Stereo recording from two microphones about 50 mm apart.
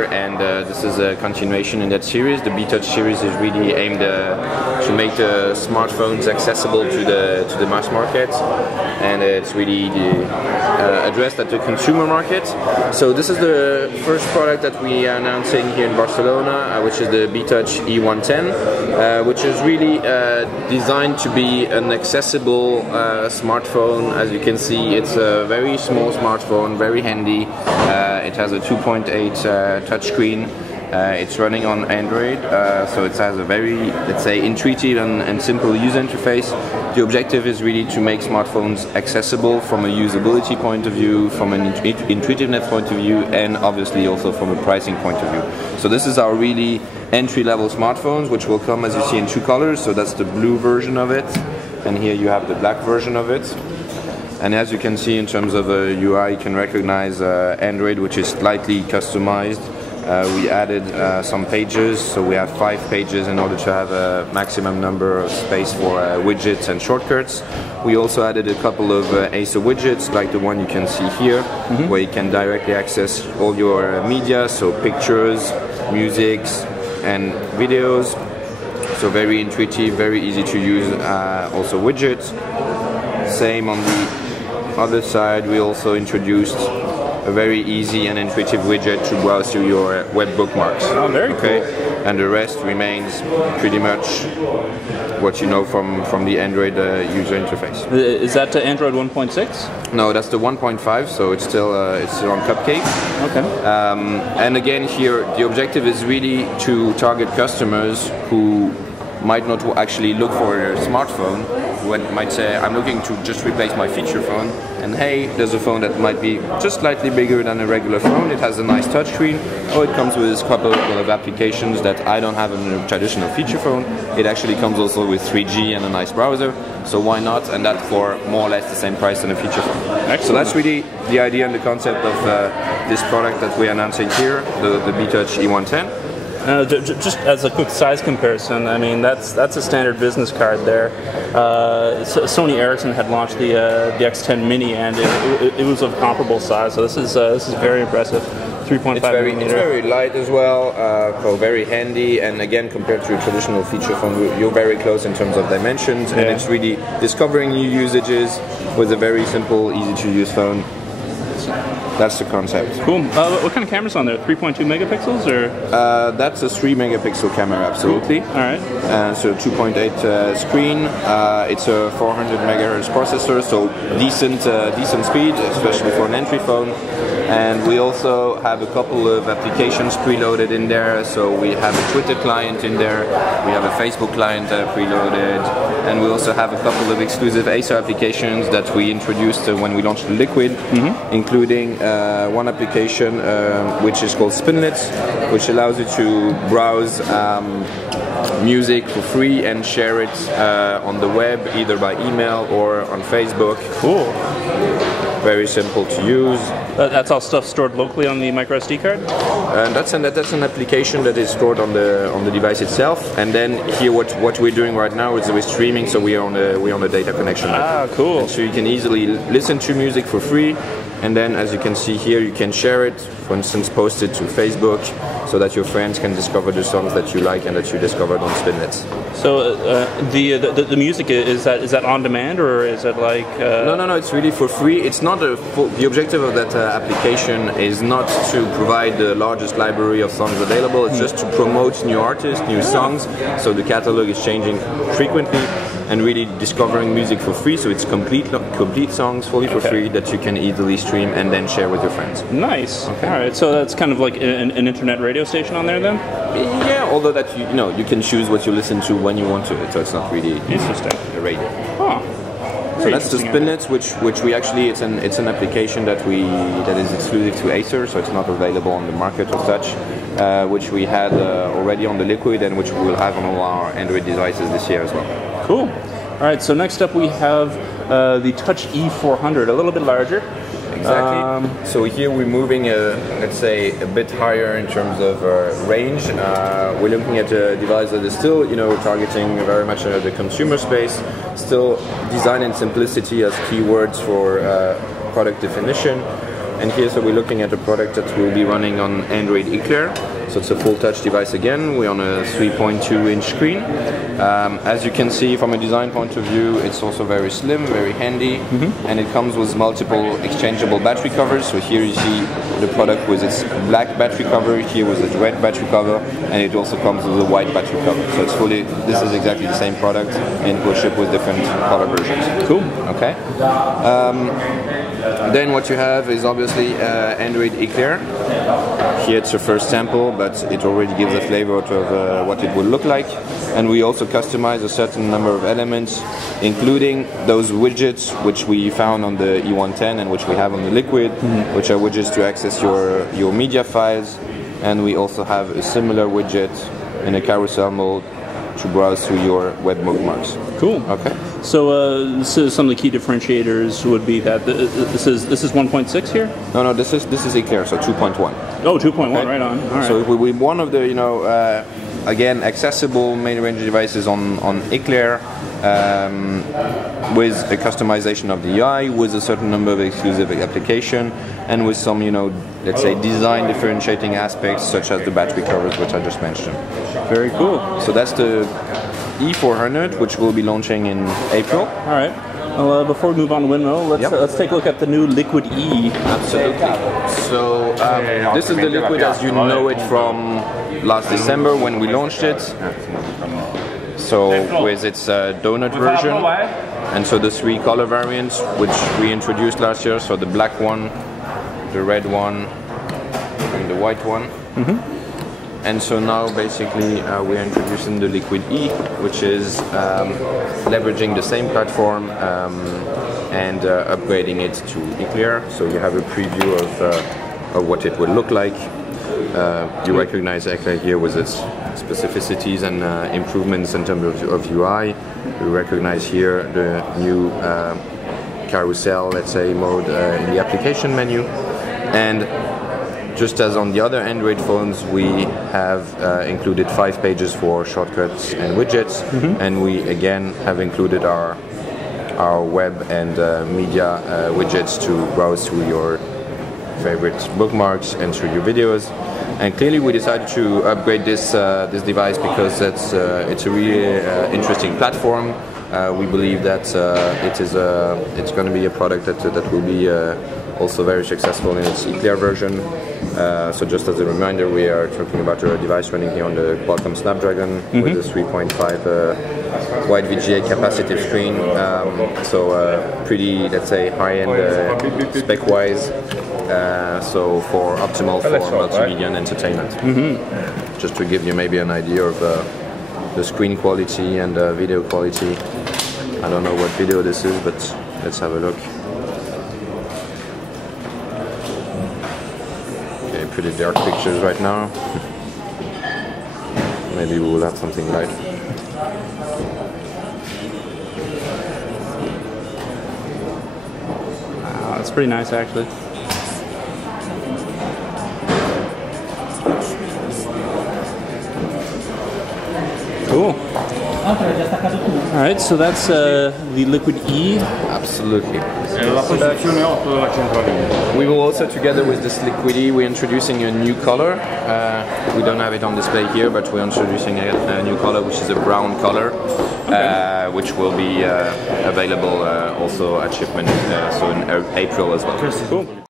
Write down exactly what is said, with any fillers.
And uh, this is a continuation in that series. The B-Touch series is really aimed uh, to make the smartphones accessible to the to the mass market, and it's really the, uh, addressed at the consumer market. So this is the first product that we are announcing here in Barcelona, uh, which is the B-Touch E one ten, uh, which is really uh, designed to be an accessible uh, smartphone. As you can see, it's a very small smartphone, very handy. Uh, it has a two point eight uh, touchscreen. Uh, it's running on Android, uh, so it has a very, let's say, intuitive and, and simple user interface. The objective is really to make smartphones accessible from a usability point of view, from an intuitiveness point of view, and obviously also from a pricing point of view. So this is our really entry-level smartphones, which will come, as you see, in two colors. So that's the blue version of it, and here you have the black version of it. And as you can see, in terms of a U I, you can recognize uh, Android, which is slightly customized. Uh, we added uh, some pages, so we have five pages in order to have a maximum number of space for uh, widgets and shortcuts. We also added a couple of uh, Acer widgets, like the one you can see here, mm-hmm. where you can directly access all your uh, media, so pictures, musics, and videos. So very intuitive, very easy to use, uh, also widgets. Same on the other side, we also introduced a very easy and intuitive widget to browse through your web bookmarks. Oh, very okay. Cool. And the rest remains pretty much what you know from, from the Android uh, user interface. Is that uh, Android one point six? No, that's the one point five, so it's still uh, it's still on Cupcake. Okay. Um, and again, here the objective is really to target customers who might not actually look for a smartphone, who might say, I'm looking to just replace my feature phone, and hey, there's a phone that might be just slightly bigger than a regular phone, it has a nice touchscreen, or it comes with a couple of applications that I don't have in a traditional feature phone. It actually comes also with three G and a nice browser, so why not? And that for more or less the same price than a feature phone. Excellent. So that's really the idea and the concept of uh, this product that we're announcing here, the, the B-Touch E one ten. Uh, just as a quick size comparison, I mean that's that's a standard business card there. Uh, Sony Ericsson had launched the uh, the X ten Mini, and it, it, it was of comparable size. So this is uh, this is very impressive. three point five millimeter. It's very light as well, uh, so very handy. And again, compared to a traditional feature phone, you're very close in terms of dimensions, yeah. And it's really discovering new usages with a very simple, easy to use phone. That's the concept. Cool. Uh, what kind of camera's on there? three point two megapixels or? Uh, that's a three megapixel camera, absolutely. Cool. All right. Uh, so two point eight uh, screen. Uh, it's a four hundred megahertz processor, so decent, uh, decent speed, especially for an entry phone. And we also have a couple of applications preloaded in there. So we have a Twitter client in there, we have a Facebook client uh, preloaded, and we also have a couple of exclusive Acer applications that we introduced uh, when we launched the Liquid, mm-hmm. including uh, one application uh, which is called Spinlets, which allows you to browse um, music for free and share it uh, on the web, either by email or on Facebook. Cool. Very simple to use. Uh, that's all stuff stored locally on the micro S D card? And that's an that's an application that is stored on the on the device itself. And then here, what what we're doing right now is we're streaming, so we are on a we on a data connection. Ah, cool. And so you can easily listen to music for free. And then, as you can see here, you can share it, for instance, post it to Facebook, so that your friends can discover the songs that you like and that you discovered on Spinlets. So uh, the, the the music, is that is that on demand, or is it like? Uh... No, no, no. It's really for free. It's not a full, the objective of that uh, application is not to provide the largest library of songs available. It's mm. just to promote new artists, new songs. So the catalog is changing frequently. And really discovering music for free, so it's complete complete songs, fully for okay. free, that you can easily stream and then share with your friends. Nice. Okay. All right. So that's kind of like an, an internet radio station on there, then. Yeah. Although that you, you know you can choose what you listen to when you want to, so it's not really interesting. A radio. Huh. So that's the Spinlets, which which we actually it's an it's an application that we that is exclusive to Acer, so it's not available on the market or such. Uh, which we had uh, already on the Liquid and which we will have on all our Android devices this year as well. Cool. All right, so next up we have uh, the Touch E four hundred, a little bit larger. Exactly. Um, so here we're moving, uh, let's say, a bit higher in terms of uh, range. Uh, we're looking at a device that is still, you know, targeting very much uh, the consumer space. Still, design and simplicity as keywords for uh, product definition. And here, so we're looking at a product that will be running on Android Eclair. So it's a full touch device again. We're on a three point two inch screen. Um, as you can see from a design point of view, it's also very slim, very handy, mm-hmm. and it comes with multiple exchangeable battery covers. So here you see the product with its black battery cover, here with its red battery cover, and it also comes with a white battery cover. So it's fully, this is exactly the same product, and we'll ship with different color versions. Cool. Okay. Um, then what you have is obviously uh, Android Eclair. Here it's a first sample, but it already gives a flavor of uh, what it would look like. And we also customize a certain number of elements, including those widgets which we found on the E one ten and which we have on the Liquid, mm-hmm. which are widgets to access your, your media files. And we also have a similar widget in a carousel mode to browse through your web bookmarks. Cool. Okay. So uh, this is some of the key differentiators would be that the, this is this is one point six here. No, no, this is this is Eclair, so two point one. Oh, two point one, okay. Right on. All right. So we, we one of the you know uh, again accessible main range devices on on Eclair. Um, with a customization of the U I, with a certain number of exclusive application, and with some, you know, let's say design differentiating aspects such as the battery covers, which I just mentioned. Very cool. So that's the E four hundred, which will be launching in April. All right. Well, uh, before we move on to Windmill, let's yep. uh, let's take a look at the new Liquid E. Absolutely. So um, this is the Liquid as you know it from last December when we launched it. So with its uh, donut version, and so the three color variants which we introduced last year, so the black one, the red one, and the white one. Mm-hmm. And so now basically uh, we're introducing the Liquid E, which is um, leveraging the same platform um, and uh, upgrading it to Eclair. So you have a preview of, uh, of what it would look like. Uh, you recognize Eclair here with its specificities and uh, improvements in terms of, of U I. We recognize here the new uh, carousel, let's say, mode uh, in the application menu. And just as on the other Android phones, we have uh, included five pages for shortcuts and widgets, mm-hmm. and we again have included our our web and uh, media uh, widgets to browse through your favorite bookmarks and through your videos. And clearly we decided to upgrade this uh, this device because it's uh, it's a really uh, interesting platform. Uh, we believe that uh, it is a it's going to be a product that that will be uh, also very successful in its Eclair version. Uh, so just as a reminder, we are talking about a device running here on the Qualcomm Snapdragon, mm-hmm. with a three point five uh, wide V G A capacitive screen. Um, so uh, pretty, let's say, high-end uh, spec-wise. Uh, so for optimal for multimedia and entertainment. Mm-hmm. Just to give you maybe an idea of uh, the screen quality and uh, video quality. I don't know what video this is, but let's have a look. Okay, pretty dark pictures right now. Maybe we will have something light. Wow, that's pretty nice actually. Cool. Alright, so that's uh, the Liquid E. Absolutely. We will also, together with this Liquid E, we're introducing a new color. Uh, we don't have it on display here, but we're introducing a, a new color, which is a brown color, okay. uh, which will be uh, available uh, also at shipment, uh, so in April as well. Cool.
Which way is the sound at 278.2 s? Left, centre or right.
Centre.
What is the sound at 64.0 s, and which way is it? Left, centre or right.
Speech, left.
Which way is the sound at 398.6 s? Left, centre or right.
Left.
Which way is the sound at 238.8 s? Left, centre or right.
Left.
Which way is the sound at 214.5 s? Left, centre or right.
Left.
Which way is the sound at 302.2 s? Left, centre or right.
Centre.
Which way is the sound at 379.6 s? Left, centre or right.
Left.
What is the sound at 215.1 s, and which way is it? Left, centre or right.
Speech, left.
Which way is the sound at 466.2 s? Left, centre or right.
Left.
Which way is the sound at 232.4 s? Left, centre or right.
Left.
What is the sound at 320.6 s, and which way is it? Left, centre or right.
Speech, centre.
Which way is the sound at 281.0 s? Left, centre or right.
Centre.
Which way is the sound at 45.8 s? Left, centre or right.
Centre.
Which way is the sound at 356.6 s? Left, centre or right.
Left.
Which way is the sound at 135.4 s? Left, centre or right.
Left.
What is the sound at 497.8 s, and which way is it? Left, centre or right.
Speech, centre.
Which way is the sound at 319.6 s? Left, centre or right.
Left.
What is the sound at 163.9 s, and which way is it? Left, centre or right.
Speech, left.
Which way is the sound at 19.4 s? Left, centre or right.
Left.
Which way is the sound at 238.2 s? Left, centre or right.
Centre.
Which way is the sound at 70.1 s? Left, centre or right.
Centre.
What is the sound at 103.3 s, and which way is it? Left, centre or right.
A man's voice, left.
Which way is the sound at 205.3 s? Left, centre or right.
Left.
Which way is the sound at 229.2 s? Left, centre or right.
Centre.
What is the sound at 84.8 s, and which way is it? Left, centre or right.
A man's voice, centre.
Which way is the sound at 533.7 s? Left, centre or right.
Left.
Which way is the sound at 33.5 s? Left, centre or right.
Left.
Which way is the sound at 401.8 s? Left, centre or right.
Left.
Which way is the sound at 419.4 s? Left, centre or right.
Left.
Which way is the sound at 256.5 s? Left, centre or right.
Centre.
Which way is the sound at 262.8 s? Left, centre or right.
Left.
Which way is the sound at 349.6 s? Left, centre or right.
Left.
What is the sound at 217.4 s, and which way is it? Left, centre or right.
Speech, centre.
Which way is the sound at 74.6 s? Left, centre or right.
Centre.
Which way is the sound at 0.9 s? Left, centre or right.
Left.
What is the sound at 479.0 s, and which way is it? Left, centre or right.
Speech, left.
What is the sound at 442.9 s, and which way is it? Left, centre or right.
Speech, left.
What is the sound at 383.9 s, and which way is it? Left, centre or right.
Speech, left.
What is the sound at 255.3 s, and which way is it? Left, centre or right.
A man's voice, centre.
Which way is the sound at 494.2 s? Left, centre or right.
Left.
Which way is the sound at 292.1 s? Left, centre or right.
Left.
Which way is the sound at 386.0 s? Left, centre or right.
Centre.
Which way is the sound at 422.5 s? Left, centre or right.
Left.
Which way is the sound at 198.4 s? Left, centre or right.
Left.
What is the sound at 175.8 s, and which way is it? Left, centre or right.
A man's voice, centre.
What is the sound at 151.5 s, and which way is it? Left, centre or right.
Speech, left.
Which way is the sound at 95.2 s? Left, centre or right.
Left.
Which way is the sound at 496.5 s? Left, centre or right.
Centre.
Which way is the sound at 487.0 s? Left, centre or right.
Left.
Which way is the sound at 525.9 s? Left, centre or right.
Left.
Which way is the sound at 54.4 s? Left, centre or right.
Left.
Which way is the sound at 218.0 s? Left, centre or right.
Centre.